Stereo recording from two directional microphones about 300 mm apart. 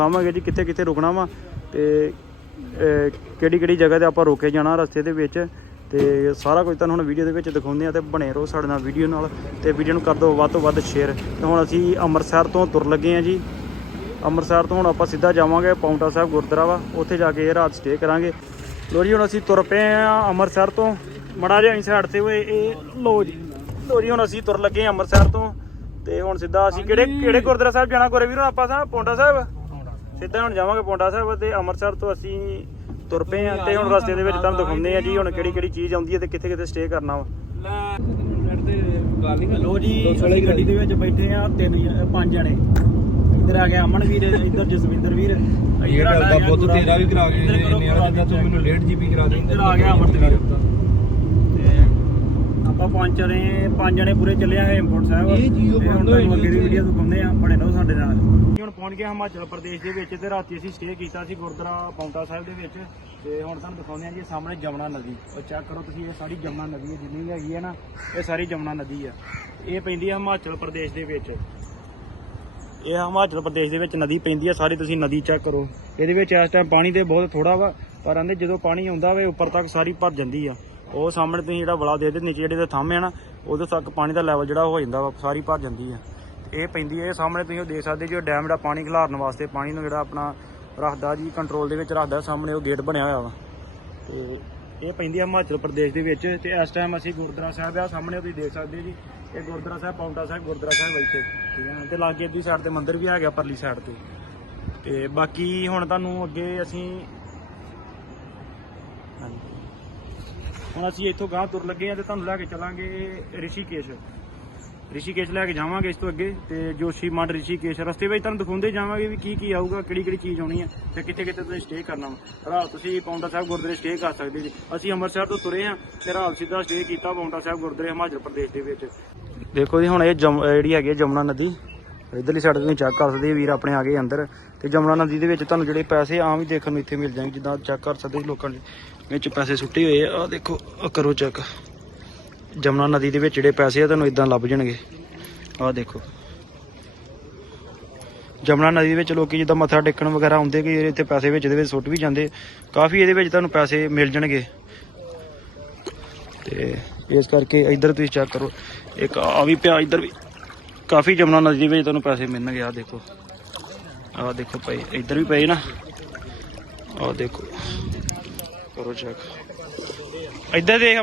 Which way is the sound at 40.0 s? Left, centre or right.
Left.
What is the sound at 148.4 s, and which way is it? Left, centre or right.
Speech, centre.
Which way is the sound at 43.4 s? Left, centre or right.
Centre.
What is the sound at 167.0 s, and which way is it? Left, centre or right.
Speech, centre.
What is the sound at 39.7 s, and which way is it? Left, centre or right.
Speech, centre.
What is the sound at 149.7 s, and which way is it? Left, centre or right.
Speech, centre.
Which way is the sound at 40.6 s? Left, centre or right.
Centre.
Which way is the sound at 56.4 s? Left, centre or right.
Centre.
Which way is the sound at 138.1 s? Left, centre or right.
Centre.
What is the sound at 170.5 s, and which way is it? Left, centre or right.
Speech, centre.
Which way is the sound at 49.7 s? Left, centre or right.
Centre.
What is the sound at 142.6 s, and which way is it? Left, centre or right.
Speech, centre.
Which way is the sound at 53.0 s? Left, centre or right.
Centre.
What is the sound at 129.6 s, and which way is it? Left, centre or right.
A man's voice, centre.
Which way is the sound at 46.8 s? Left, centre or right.
Left.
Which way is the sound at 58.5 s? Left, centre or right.
Centre.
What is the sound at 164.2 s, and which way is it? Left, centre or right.
Speech, centre.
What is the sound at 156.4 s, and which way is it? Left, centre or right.
Speech, centre.